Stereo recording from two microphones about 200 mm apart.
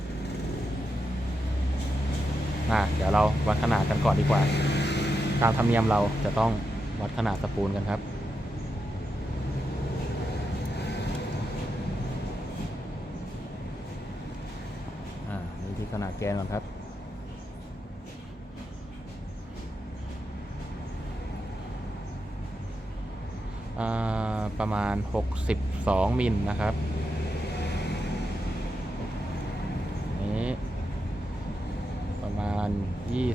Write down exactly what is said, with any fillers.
อ่ะเดี๋ยวเราวัดขนาดกันก่อนดีกว่าตามธรรมเนียมเราจะต้องวัดขนาดสปูลกันครับอ่านี่ที่ขนาดแกนก่อนครับอ่าประมาณหกสิบสองมิลนะครับนี้ประมาณยี่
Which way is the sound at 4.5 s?
55° left (ahead or behind).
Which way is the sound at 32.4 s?
5° right (ahead or behind).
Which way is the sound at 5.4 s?
10° right (ahead or behind).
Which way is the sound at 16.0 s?
15° left (ahead or behind).